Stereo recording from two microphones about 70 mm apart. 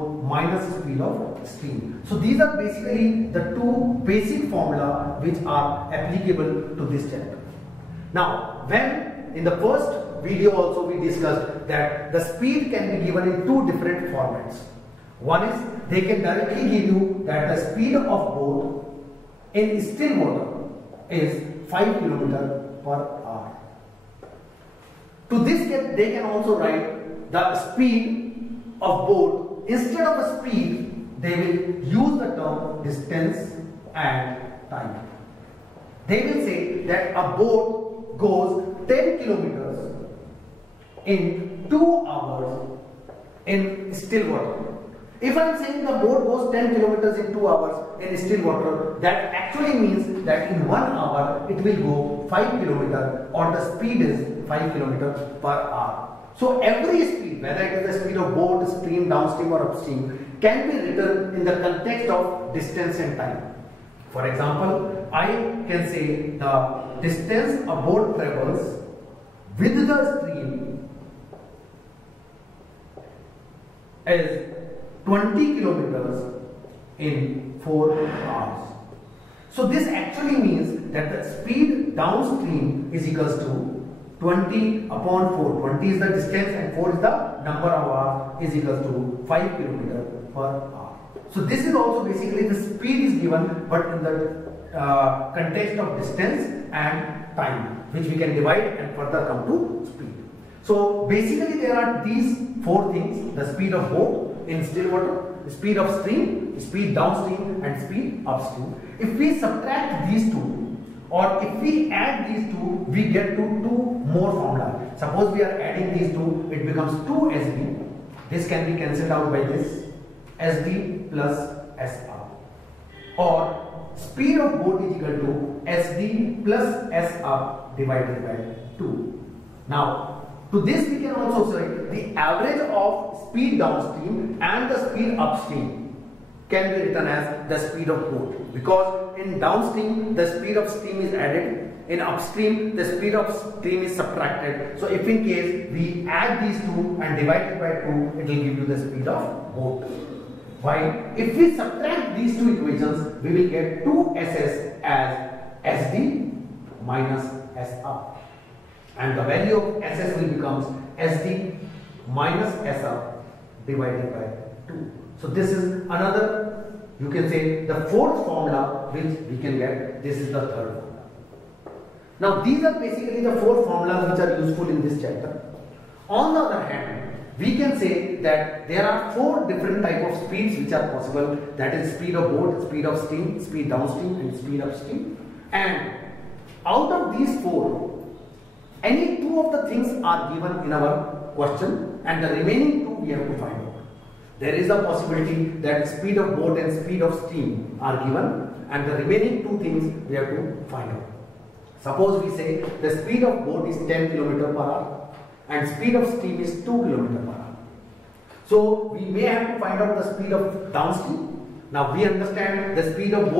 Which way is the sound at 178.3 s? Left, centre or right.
Centre.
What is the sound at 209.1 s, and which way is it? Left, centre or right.
A man's voice, centre.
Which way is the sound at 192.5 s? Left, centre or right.
Centre.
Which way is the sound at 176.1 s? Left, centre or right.
Centre.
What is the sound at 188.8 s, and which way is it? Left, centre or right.
A woman's voice, left.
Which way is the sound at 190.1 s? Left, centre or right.
Left.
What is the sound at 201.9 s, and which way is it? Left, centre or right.
A man's voice, centre.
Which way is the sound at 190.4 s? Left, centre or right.
Centre.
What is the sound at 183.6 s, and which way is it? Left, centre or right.
A woman's voice, centre.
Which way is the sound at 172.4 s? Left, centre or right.
Centre.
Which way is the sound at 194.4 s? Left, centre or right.
Centre.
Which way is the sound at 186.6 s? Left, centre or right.
Centre.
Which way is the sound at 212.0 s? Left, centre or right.
Centre.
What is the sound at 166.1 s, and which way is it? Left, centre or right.
Speech, centre.